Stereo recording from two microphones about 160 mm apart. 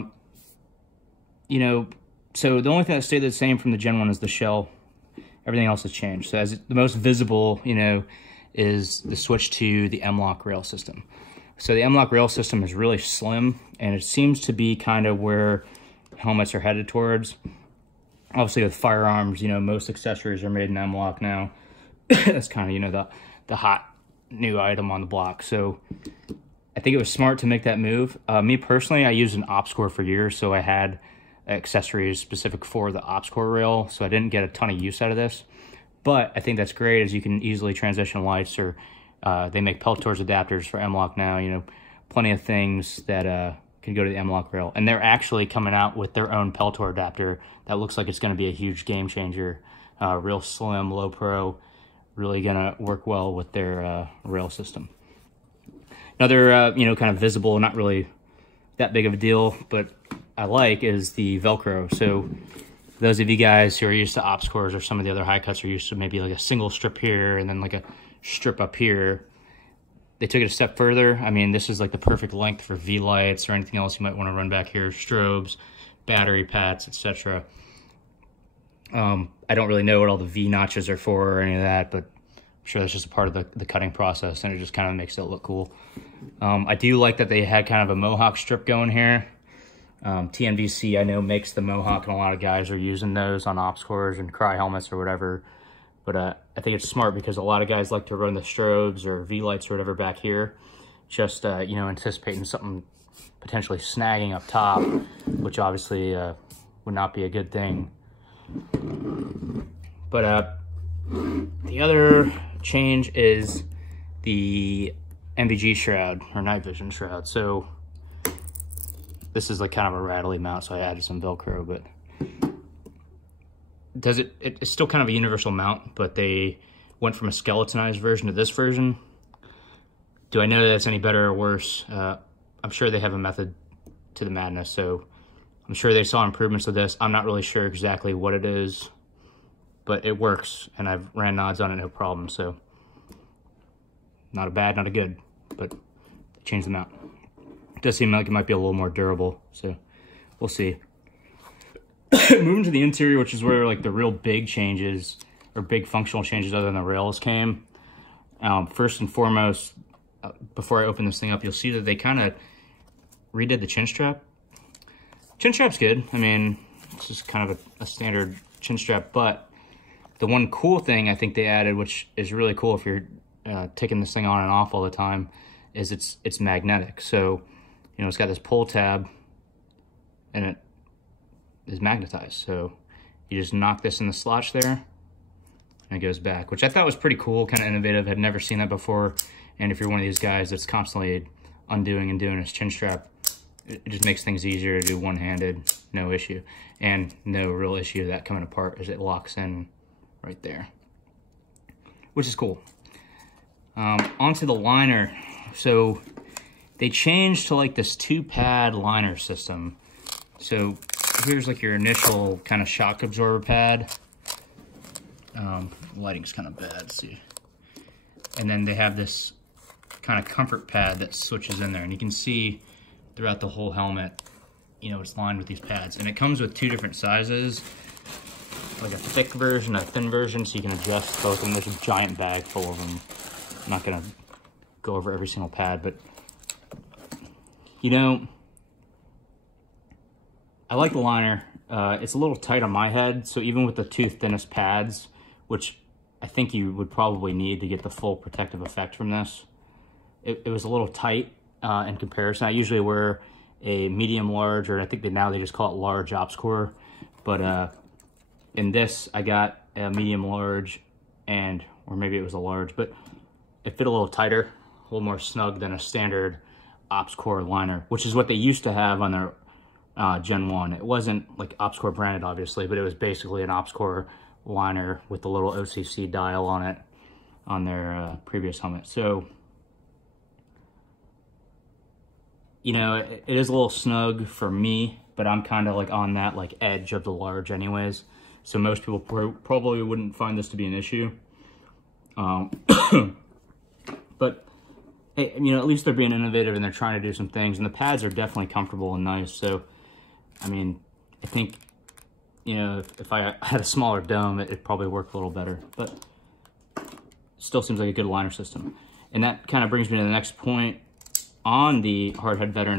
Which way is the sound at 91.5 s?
90° left.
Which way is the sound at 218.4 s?
60° left (ahead or behind).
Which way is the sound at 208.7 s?
50° left (ahead or behind).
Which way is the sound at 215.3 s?
60° left (ahead or behind).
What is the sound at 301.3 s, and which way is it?
Speech, 45° left (ahead or behind).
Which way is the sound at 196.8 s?
65° left (ahead or behind).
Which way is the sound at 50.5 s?
40° left (ahead or behind).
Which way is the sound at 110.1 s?
45° left (ahead or behind).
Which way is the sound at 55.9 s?
50° left (ahead or behind).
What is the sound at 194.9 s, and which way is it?
Speech, 70° left (ahead or behind).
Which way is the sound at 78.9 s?
85° left.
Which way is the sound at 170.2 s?
60° left (ahead or behind).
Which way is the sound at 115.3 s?
60° left (ahead or behind).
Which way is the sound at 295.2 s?
35° left (ahead or behind).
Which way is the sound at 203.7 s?
75° left (ahead or behind).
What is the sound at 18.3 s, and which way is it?
Speech, 60° left (ahead or behind).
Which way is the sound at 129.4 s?
45° left (ahead or behind).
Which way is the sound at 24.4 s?
55° left (ahead or behind).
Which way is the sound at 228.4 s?
45° left (ahead or behind).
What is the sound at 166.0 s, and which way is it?
Speech, 45° left (ahead or behind).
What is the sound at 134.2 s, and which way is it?
Speech, 45° left (ahead or behind).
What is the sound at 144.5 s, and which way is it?
Speech, 45° left (ahead or behind).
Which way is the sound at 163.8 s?
45° left (ahead or behind).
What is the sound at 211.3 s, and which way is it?
Speech, 85° left.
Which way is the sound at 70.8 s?
65° left (ahead or behind).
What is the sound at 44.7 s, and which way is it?
Speech, 55° left (ahead or behind).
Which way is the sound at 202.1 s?
70° left (ahead or behind).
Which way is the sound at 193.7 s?
60° left (ahead or behind).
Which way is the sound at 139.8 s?
40° left (ahead or behind).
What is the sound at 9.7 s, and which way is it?
Speech, 65° left (ahead or behind).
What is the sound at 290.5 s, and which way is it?
Speech, 45° left (ahead or behind).